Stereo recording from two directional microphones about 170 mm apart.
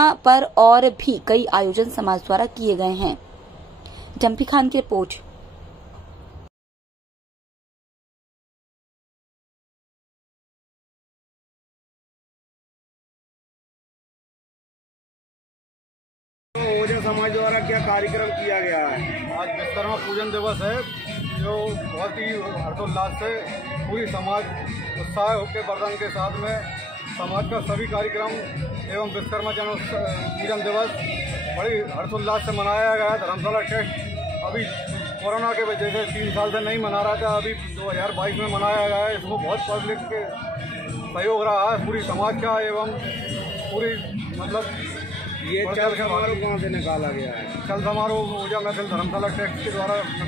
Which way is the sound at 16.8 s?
90° left.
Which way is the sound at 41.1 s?
5° right (ahead or behind).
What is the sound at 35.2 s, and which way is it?
A man's voice, 5° right (ahead or behind).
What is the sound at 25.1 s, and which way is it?
A man's voice, 10° right (ahead or behind).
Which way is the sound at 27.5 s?
10° right (ahead or behind).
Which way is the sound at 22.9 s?
10° right (ahead or behind).